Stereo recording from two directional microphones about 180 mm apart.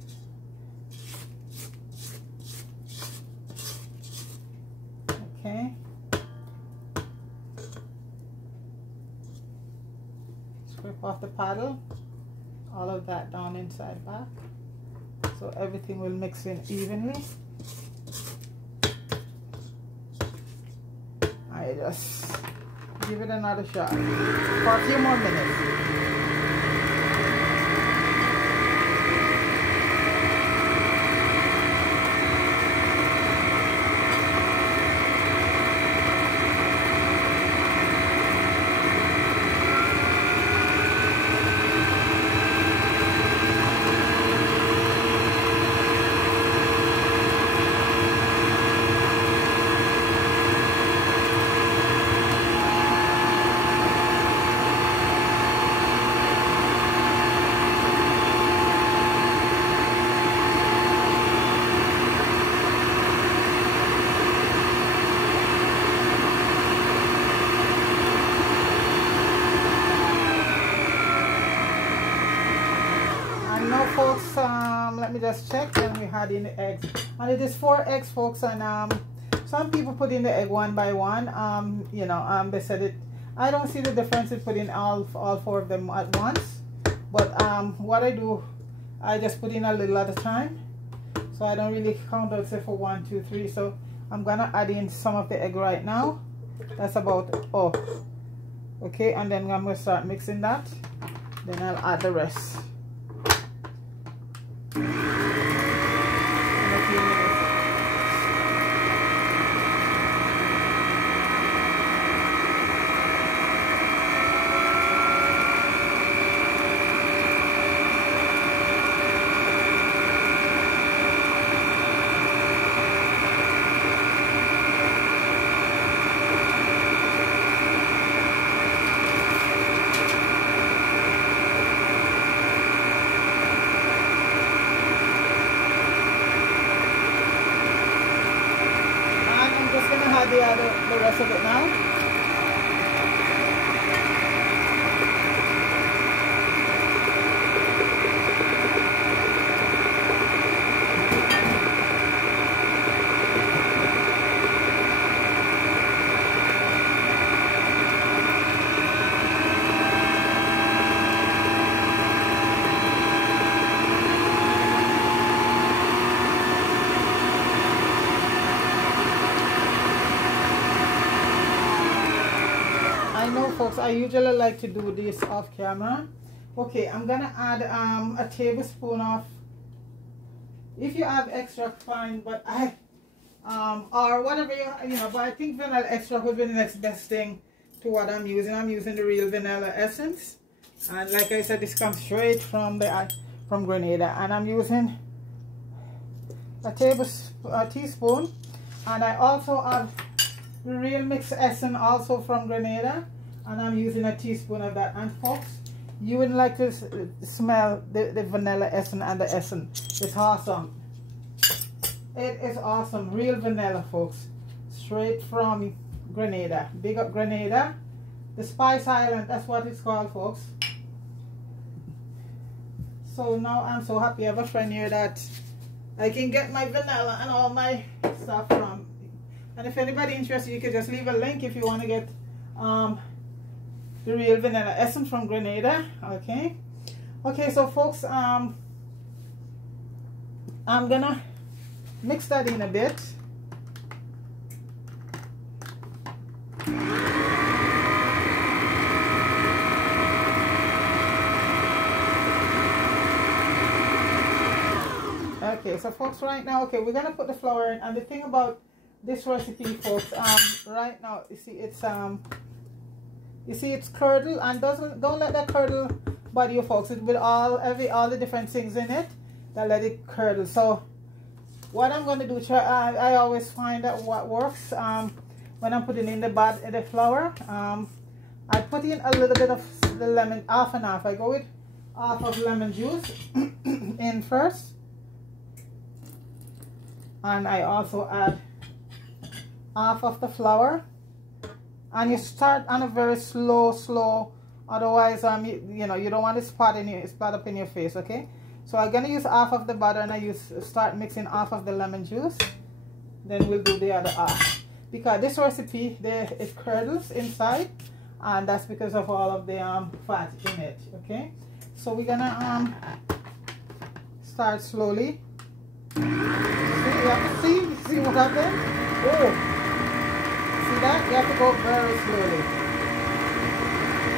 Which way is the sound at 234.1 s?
40° left (ahead or behind).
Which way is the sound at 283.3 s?
25° left (ahead or behind).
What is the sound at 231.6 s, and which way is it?
Speech, 45° left (ahead or behind).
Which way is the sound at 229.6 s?
60° left (ahead or behind).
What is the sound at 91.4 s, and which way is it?
Speech, 25° left (ahead or behind).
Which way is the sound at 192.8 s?
30° left (ahead or behind).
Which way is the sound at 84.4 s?
15° left (ahead or behind).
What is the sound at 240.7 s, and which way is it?
Speech, 35° left (ahead or behind).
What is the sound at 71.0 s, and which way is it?
Vehicle, 15° right (ahead or behind).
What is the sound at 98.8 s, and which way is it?
Speech, 20° left (ahead or behind).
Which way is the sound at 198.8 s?
30° left (ahead or behind).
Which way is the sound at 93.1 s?
30° left (ahead or behind).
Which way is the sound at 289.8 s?
30° left (ahead or behind).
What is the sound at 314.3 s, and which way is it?
Speech, 20° left (ahead or behind).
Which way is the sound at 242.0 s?
25° left (ahead or behind).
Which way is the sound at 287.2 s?
25° left (ahead or behind).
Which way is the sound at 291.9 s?
20° left (ahead or behind).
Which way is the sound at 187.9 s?
65° left (ahead or behind).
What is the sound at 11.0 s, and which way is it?
Speech, 30° left (ahead or behind).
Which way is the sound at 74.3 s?
20° left (ahead or behind).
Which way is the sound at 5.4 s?
25° left (ahead or behind).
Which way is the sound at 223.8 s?
45° left (ahead or behind).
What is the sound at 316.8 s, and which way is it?
Sheep, 15° right (ahead or behind).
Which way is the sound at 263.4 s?
25° left (ahead or behind).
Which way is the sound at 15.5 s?
25° left (ahead or behind).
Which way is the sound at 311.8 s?
25° left (ahead or behind).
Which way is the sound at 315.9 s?
15° right (ahead or behind).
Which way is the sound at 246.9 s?
15° right (ahead or behind).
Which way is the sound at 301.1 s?
20° left (ahead or behind).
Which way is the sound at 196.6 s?
20° left (ahead or behind).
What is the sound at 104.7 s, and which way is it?
Vacuum cleaner, 15° right (ahead or behind).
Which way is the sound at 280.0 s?
20° left (ahead or behind).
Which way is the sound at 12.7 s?
30° left (ahead or behind).